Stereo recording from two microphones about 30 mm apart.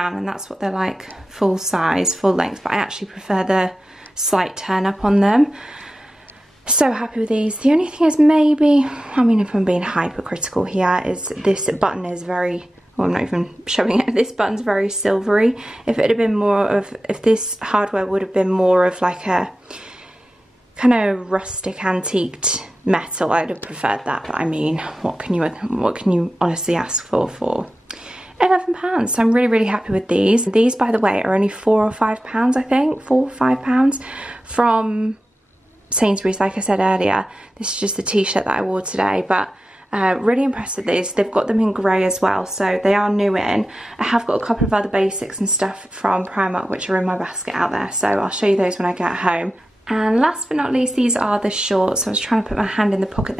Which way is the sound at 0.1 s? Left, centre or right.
Centre.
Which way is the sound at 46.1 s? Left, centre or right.
Right.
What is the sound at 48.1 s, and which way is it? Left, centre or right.
A woman's voice, right.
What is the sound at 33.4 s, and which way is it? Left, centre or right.
Speech, right.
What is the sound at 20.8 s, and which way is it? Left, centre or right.
Speech, right.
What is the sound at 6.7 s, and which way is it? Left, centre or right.
A woman's voice, right.